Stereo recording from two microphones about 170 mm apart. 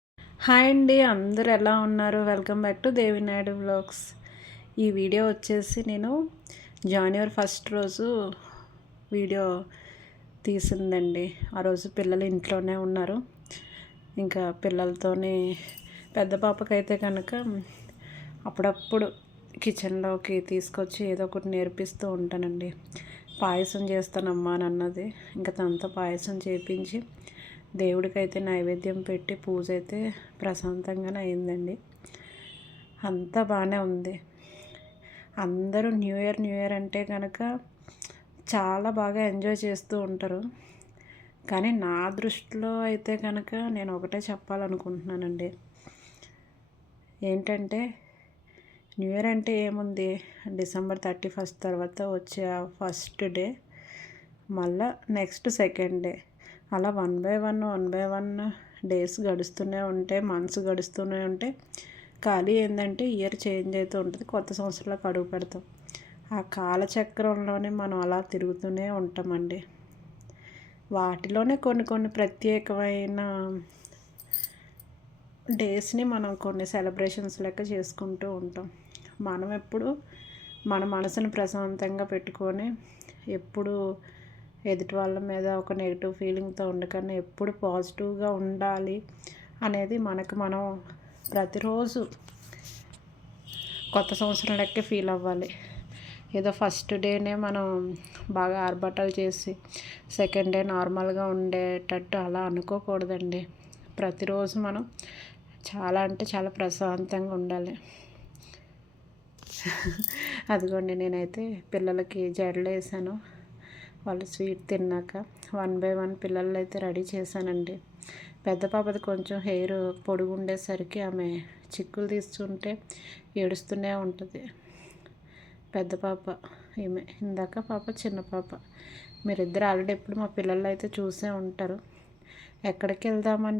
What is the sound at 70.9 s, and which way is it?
A woman's voice, 25° left (ahead or behind).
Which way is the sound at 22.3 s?
10° left (ahead or behind).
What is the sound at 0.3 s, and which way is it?
A woman's voice, 25° left (ahead or behind).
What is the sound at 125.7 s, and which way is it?
A woman's voice, centre (ahead or behind).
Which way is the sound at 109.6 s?
10° left (ahead or behind).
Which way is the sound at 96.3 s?
Centre (ahead or behind).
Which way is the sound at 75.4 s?
35° left (ahead or behind).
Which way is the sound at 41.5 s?
15° left (ahead or behind).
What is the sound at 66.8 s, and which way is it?
A woman's voice, 25° left (ahead or behind).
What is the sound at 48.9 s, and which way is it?
A woman's voice, 20° left (ahead or behind).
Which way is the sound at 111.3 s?
Centre (ahead or behind).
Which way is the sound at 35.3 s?
15° left (ahead or behind).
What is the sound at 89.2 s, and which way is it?
A woman's voice, 20° left (ahead or behind).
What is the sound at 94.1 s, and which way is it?
A woman's voice, 15° left (ahead or behind).